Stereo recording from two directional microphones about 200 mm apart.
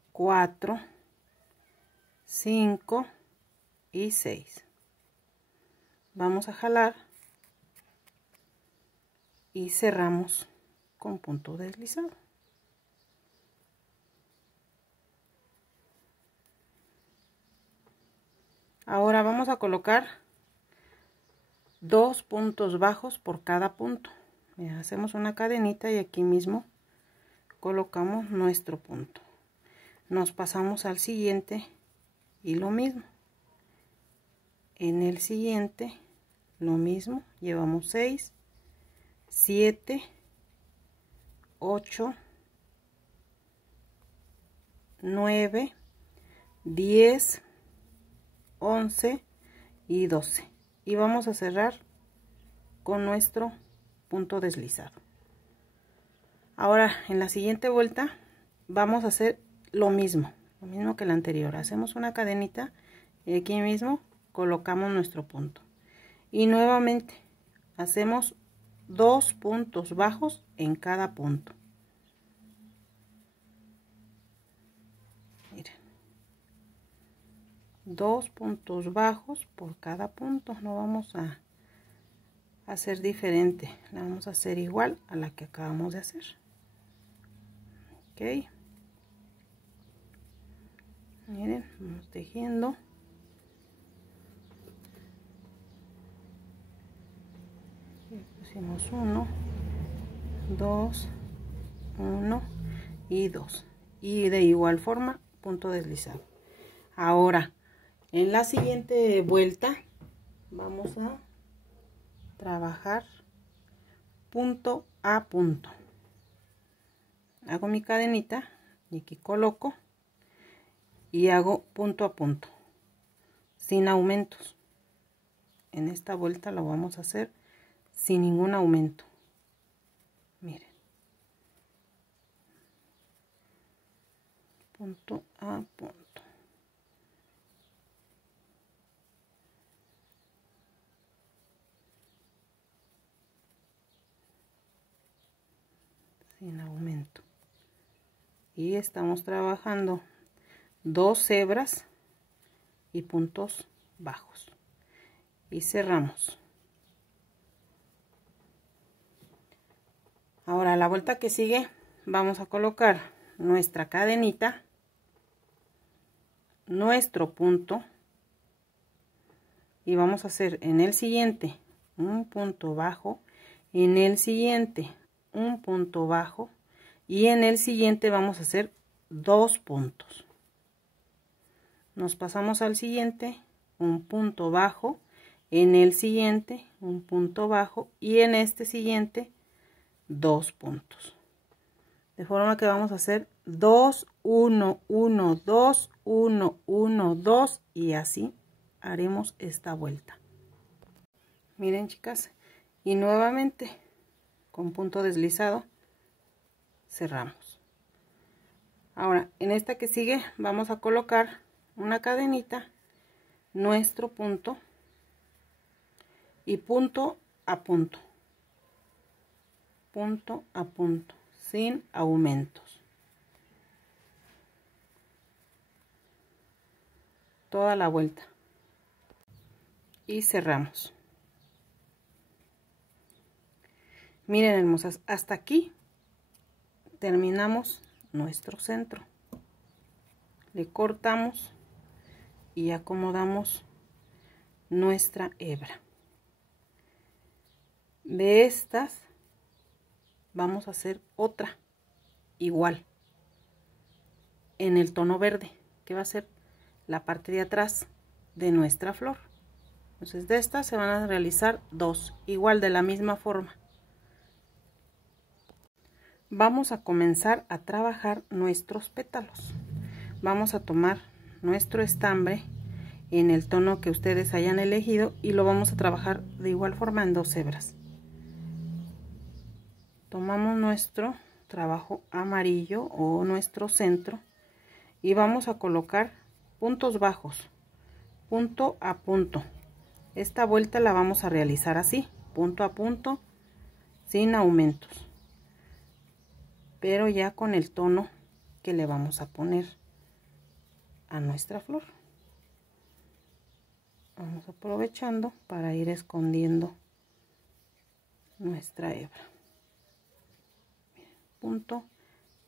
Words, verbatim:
cuatro, cinco y seis. Vamos a jalar y cerramos con punto deslizado. Ahora vamos a colocar dos puntos bajos por cada punto. Mira, hacemos una cadenita y aquí mismo colocamos nuestro punto. Nos pasamos al siguiente y lo mismo. En el siguiente lo mismo, llevamos seis, siete, ocho, nueve, diez, once y doce, y vamos a cerrar con nuestro punto deslizado. Ahora en la siguiente vuelta vamos a hacer lo mismo, lo mismo que la anterior. Hacemos una cadenita y aquí mismo colocamos nuestro punto y nuevamente hacemos dos puntos bajos en cada punto. Miren, dos puntos bajos por cada punto. No vamos a hacer diferente, la vamos a hacer igual a la que acabamos de hacer. Ok, miren, vamos tejiendo. Pusimos uno, dos, uno y dos, y de igual forma punto deslizado. Ahora en la siguiente vuelta vamos a trabajar punto a punto. Hago mi cadenita y aquí coloco y hago punto a punto sin aumentos. En esta vuelta lo vamos a hacer sin ningún aumento. Miren, punto a punto. Sin aumento. Y estamos trabajando dos hebras y puntos bajos y cerramos. Ahora la vuelta que sigue vamos a colocar nuestra cadenita, nuestro punto y vamos a hacer en el siguiente un punto bajo, en el siguiente un punto bajo y en el siguiente vamos a hacer dos puntos. Nos pasamos al siguiente, un punto bajo, en el siguiente un punto bajo y en este siguiente dos puntos, de forma que vamos a hacer dos, uno, uno, dos, uno, uno, dos y así haremos esta vuelta. Miren, chicas, y nuevamente con punto deslizado cerramos. Ahora en esta que sigue vamos a colocar una cadenita, nuestro punto y punto a punto, punto a punto, sin aumentos, toda la vuelta y cerramos. Miren, hermosas, hasta aquí terminamos nuestro centro. Le cortamos y acomodamos nuestra hebra. De estas vamos a hacer otra igual en el tono verde, que va a ser la parte de atrás de nuestra flor. Entonces de estas se van a realizar dos igual, de la misma forma. Vamos a comenzar a trabajar nuestros pétalos. Vamos a tomar nuestro estambre en el tono que ustedes hayan elegido y lo vamos a trabajar de igual forma en dos hebras. Tomamos nuestro trabajo amarillo o nuestro centro y vamos a colocar puntos bajos, punto a punto. Esta vuelta la vamos a realizar así, punto a punto, sin aumentos, pero ya con el tono que le vamos a poner a nuestra flor. Vamos aprovechando para ir escondiendo nuestra hebra. Punto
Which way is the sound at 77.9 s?
5° left (ahead or behind).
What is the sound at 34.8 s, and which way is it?
Speech, 5° left (ahead or behind).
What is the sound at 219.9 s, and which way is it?
Speech, 10° left (ahead or behind).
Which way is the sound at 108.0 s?
25° left (ahead or behind).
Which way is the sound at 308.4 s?
10° left (ahead or behind).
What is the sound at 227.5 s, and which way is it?
Speech, 10° left (ahead or behind).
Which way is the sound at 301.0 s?
15° left (ahead or behind).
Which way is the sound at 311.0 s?
10° left (ahead or behind).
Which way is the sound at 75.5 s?
5° left (ahead or behind).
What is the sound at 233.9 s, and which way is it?
A woman's voice, 5° left (ahead or behind).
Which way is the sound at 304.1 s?
10° left (ahead or behind).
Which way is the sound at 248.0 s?
5° left (ahead or behind).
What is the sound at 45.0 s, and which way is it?
Speech, 10° left (ahead or behind).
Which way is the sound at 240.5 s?
5° left (ahead or behind).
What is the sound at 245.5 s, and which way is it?
Speech, 5° left (ahead or behind).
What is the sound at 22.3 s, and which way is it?
Speech, 10° left (ahead or behind).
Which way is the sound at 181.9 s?
10° left (ahead or behind).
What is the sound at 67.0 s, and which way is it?
Speech, 5° left (ahead or behind).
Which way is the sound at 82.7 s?
5° left (ahead or behind).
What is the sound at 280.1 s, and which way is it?
Speech, 10° left (ahead or behind).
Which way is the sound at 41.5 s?
10° left (ahead or behind).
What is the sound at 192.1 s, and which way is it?
Speech, 15° left (ahead or behind).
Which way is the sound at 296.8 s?
5° left (ahead or behind).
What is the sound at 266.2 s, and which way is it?
Speech, 10° left (ahead or behind).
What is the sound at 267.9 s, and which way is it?
Speech, 10° left (ahead or behind).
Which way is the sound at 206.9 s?
10° left (ahead or behind).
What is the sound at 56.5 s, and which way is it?
Speech, 10° left (ahead or behind).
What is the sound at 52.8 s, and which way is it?
Speech, 10° left (ahead or behind).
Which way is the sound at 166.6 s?
10° left (ahead or behind).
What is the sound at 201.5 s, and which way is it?
Speech, 5° left (ahead or behind).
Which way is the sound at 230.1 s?
5° left (ahead or behind).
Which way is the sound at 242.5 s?
5° left (ahead or behind).